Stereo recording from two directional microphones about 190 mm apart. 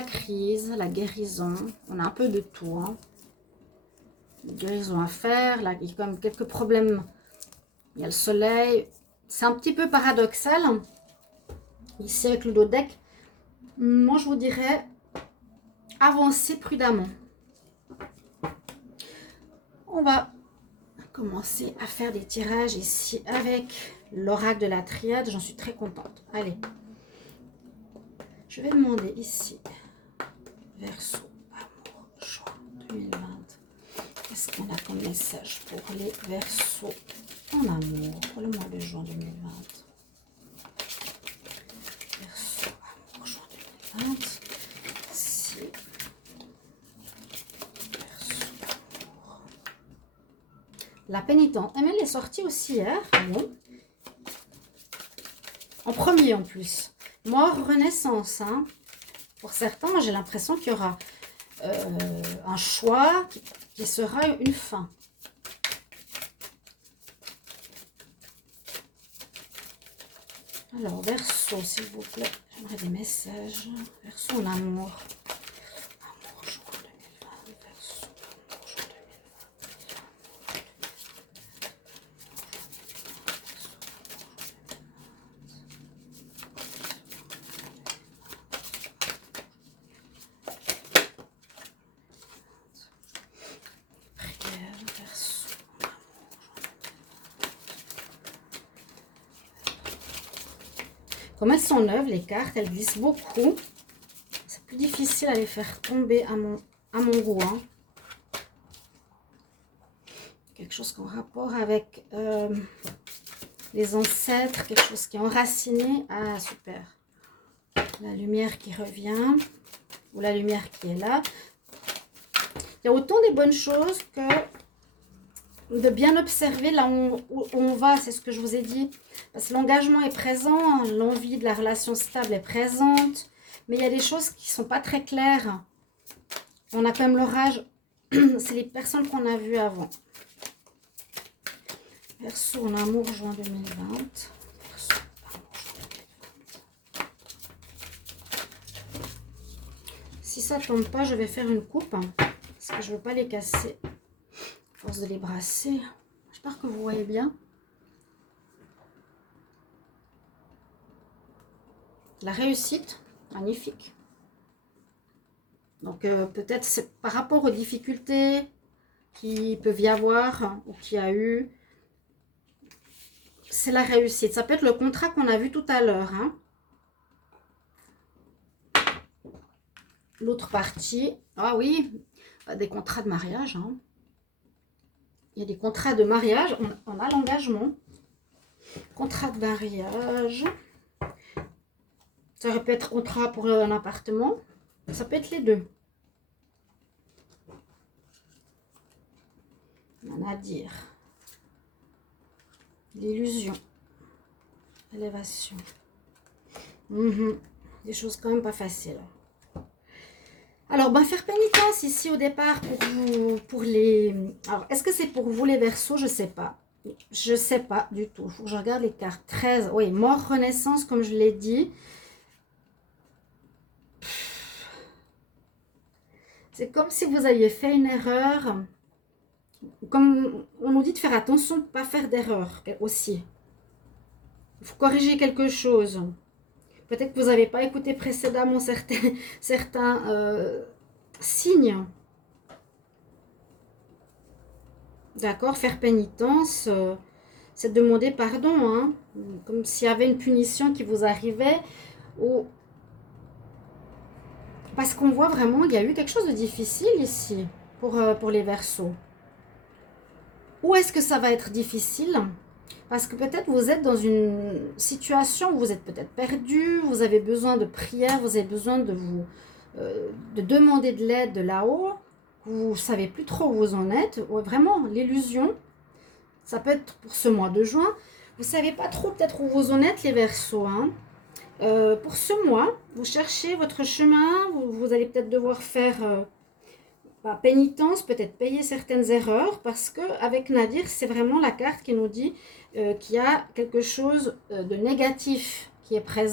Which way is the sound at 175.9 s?
60° right (ahead or behind).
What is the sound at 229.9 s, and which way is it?
Speech, 50° right (ahead or behind).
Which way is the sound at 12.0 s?
50° right (ahead or behind).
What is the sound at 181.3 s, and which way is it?
A woman's voice, 55° right (ahead or behind).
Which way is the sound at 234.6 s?
50° right (ahead or behind).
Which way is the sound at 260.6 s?
50° right (ahead or behind).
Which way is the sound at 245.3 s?
55° right (ahead or behind).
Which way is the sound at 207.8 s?
45° right (ahead or behind).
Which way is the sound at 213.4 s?
50° right (ahead or behind).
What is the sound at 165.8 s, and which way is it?
Speech, 60° right (ahead or behind).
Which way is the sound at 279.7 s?
50° right (ahead or behind).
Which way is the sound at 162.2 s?
50° right (ahead or behind).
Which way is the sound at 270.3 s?
45° right (ahead or behind).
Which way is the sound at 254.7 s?
50° right (ahead or behind).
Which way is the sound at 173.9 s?
60° right (ahead or behind).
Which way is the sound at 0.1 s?
55° right (ahead or behind).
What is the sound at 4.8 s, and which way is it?
Speech, 55° right (ahead or behind).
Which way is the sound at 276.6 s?
50° right (ahead or behind).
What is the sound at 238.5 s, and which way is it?
Speech, 50° right (ahead or behind).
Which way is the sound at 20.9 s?
60° right (ahead or behind).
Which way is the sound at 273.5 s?
45° right (ahead or behind).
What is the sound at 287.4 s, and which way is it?
Speech, 50° right (ahead or behind).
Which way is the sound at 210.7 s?
50° right (ahead or behind).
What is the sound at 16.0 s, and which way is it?
Speech, 55° right (ahead or behind).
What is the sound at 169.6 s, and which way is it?
Speech, 60° right (ahead or behind).